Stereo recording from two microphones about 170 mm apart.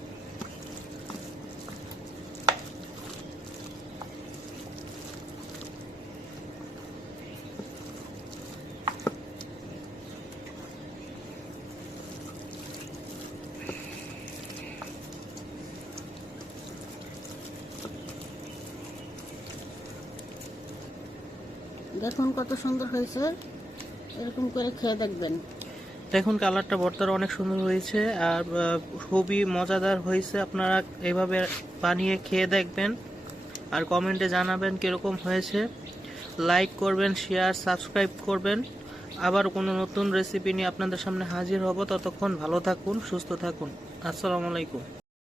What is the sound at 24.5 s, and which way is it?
Speech, 25° left (ahead or behind).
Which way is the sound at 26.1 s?
Centre (ahead or behind).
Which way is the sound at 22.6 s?
20° left (ahead or behind).